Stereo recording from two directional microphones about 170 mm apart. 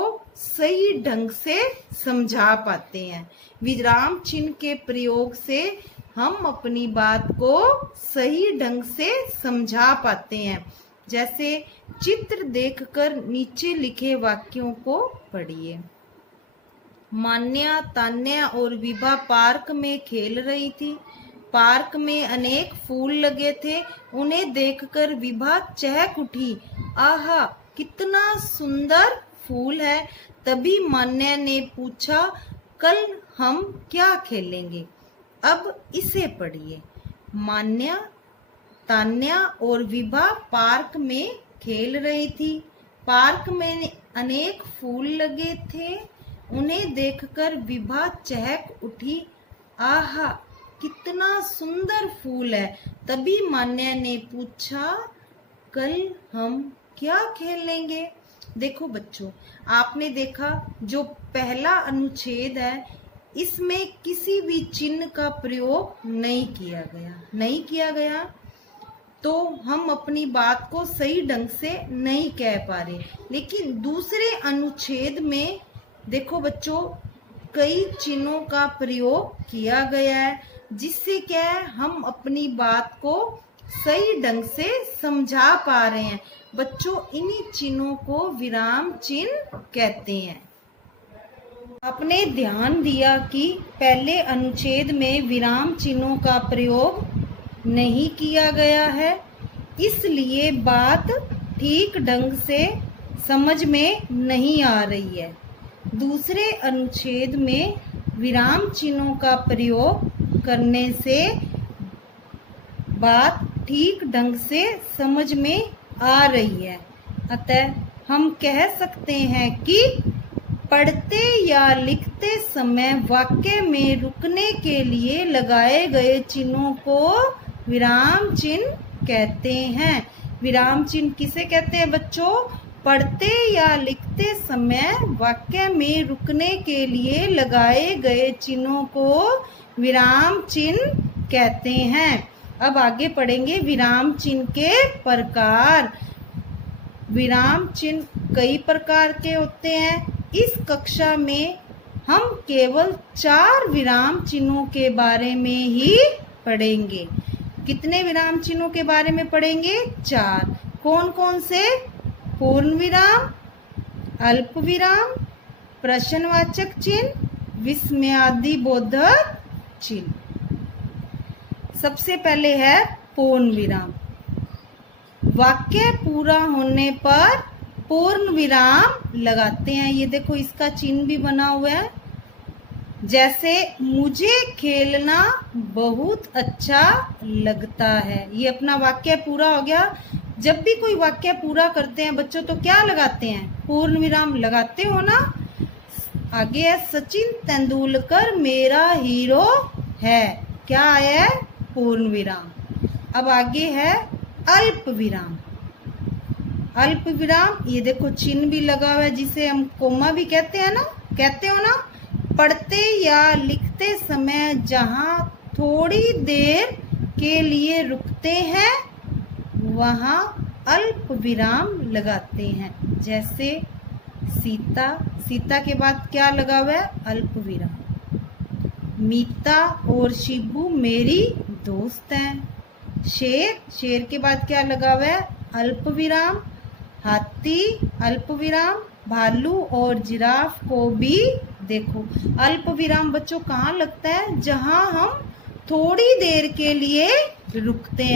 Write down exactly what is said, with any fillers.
सही ढंग से समझा पाते हैं। विराम चिन्ह के प्रयोग से हम अपनी बात को सही ढंग से समझा पाते हैं। जैसे चित्र देखकर नीचे लिखे वाक्यों को पढ़िए। मान्या, तान्या और विभा पार्क में खेल रही थी। पार्क में अनेक फूल लगे थे। उन्हें देखकर विभा चहक उठी, आहा कितना सुंदर फूल है। तभी मान्या ने पूछा, कल हम क्या खेलेंगे? अब इसे पढ़िए। मान्या, तान्या और विभा पार्क में खेल रही थी। पार्क में अनेक फूल लगे थे। उन्हें देखकर विभा चहक उठी, आहा कितना सुंदर फूल है। तभी मान्या ने पूछा, कल हम क्या खेलेंगे? देखो बच्चों, आपने देखा जो पहला अनुच्छेद है इसमें किसी भी चिन्ह का प्रयोग नहीं किया गया नहीं किया गया तो हम अपनी बात को सही ढंग से नहीं कह पा रहे। लेकिन दूसरे अनुच्छेद में देखो बच्चों, कई चिन्हों का प्रयोग किया गया है, जिससे क्या है हम अपनी बात को सही ढंग से समझा पा रहे हैं। बच्चों, इन्हीं चिन्हों को विराम चिन्ह कहते हैं। आपने ध्यान दिया कि पहले अनुच्छेद में विराम चिन्हों का प्रयोग नहीं किया गया है, इसलिए बात ठीक ढंग से समझ में नहीं आ रही है। दूसरे अनुच्छेद में विराम चिन्हों का प्रयोग करने से बात ठीक ढंग से समझ में आ रही है। अतः हम कह सकते हैं कि पढ़ते या लिखते समय वाक्य में रुकने के लिए लगाए गए चिन्हों को विराम चिन्ह कहते हैं। विराम चिन्ह किसे कहते हैं बच्चों? पढ़ते या लिखते समय वाक्य में रुकने के लिए लगाए गए चिन्हों को विराम चिन्ह कहते हैं। अब आगे पढ़ेंगे विराम चिन्ह के प्रकार। विराम चिन्ह कई प्रकार के होते हैं। इस कक्षा में हम केवल चार विराम चिन्हों के बारे में ही पढ़ेंगे। कितने विराम चिन्हों के बारे में पढ़ेंगे? चार। कौन कौन से? पूर्ण विराम, अल्प विराम, प्रश्नवाचक चिन्ह, विस्मयादि बोधक चिन्ह। सबसे पहले है पूर्ण विराम। वाक्य पूरा होने पर पूर्ण विराम लगाते हैं। ये देखो इसका चिन्ह भी बना हुआ है। जैसे मुझे खेलना बहुत अच्छा लगता है। ये अपना वाक्य पूरा हो गया। जब भी कोई वाक्य पूरा करते हैं बच्चों तो क्या लगाते हैं? पूर्ण विराम लगाते हो ना। आगे है सचिन तेंदुलकर मेरा हीरो है। क्या है? पूर्ण विराम। अब आगे है अल्प विराम। अल्प विराम, ये देखो चिन्ह भी लगा हुआ है जिसे हम कोमा भी कहते हैं ना, कहते हो ना। पढ़ते या लिखते समय जहाँ थोड़ी देर के लिए रुकते हैं वहाँ अल्प विराम लगाते हैं। जैसे सीता, सीता के बाद क्या लगा हुआ है? अल्प विराम। मीता और शिबू मेरी दोस्त हैं। शेर, शेर के बाद क्या लगा हुआ है? अल्प विराम। हाथी, अल्प विराम। भालू और जिराफ को भी देखो अल्प विराम बच्चों कहाँ लगता है? जहाँ हम थोड़ी देर के लिए रुकते हैं।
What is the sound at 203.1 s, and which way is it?
A woman's voice, 55° left (ahead or behind).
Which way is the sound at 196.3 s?
55° left (ahead or behind).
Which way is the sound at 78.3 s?
70° left (ahead or behind).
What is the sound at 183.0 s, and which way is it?
A woman's voice, 55° left (ahead or behind).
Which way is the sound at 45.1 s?
70° left (ahead or behind).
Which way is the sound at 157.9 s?
50° left (ahead or behind).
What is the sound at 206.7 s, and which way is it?
A woman's voice, 55° left (ahead or behind).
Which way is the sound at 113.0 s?
55° left (ahead or behind).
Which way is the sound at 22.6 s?
65° left (ahead or behind).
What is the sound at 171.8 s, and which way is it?
A woman's voice, 55° left (ahead or behind).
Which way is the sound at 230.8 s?
60° left (ahead or behind).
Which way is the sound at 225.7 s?
55° left (ahead or behind).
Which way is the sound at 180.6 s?
55° left (ahead or behind).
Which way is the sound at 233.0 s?
55° left (ahead or behind).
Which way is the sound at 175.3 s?
50° left (ahead or behind).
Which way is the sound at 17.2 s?
65° left (ahead or behind).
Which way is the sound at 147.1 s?
50° left (ahead or behind).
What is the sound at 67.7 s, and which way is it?
Speech, 65° left (ahead or behind).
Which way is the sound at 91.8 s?
55° left (ahead or behind).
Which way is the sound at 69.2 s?
65° left (ahead or behind).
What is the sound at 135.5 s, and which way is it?
A woman's voice, 50° left (ahead or behind).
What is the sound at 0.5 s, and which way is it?
A woman's voice, 60° left (ahead or behind).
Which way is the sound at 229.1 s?
55° left (ahead or behind).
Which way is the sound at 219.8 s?
55° left (ahead or behind).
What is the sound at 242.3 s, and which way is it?
A woman's voice, 50° left (ahead or behind).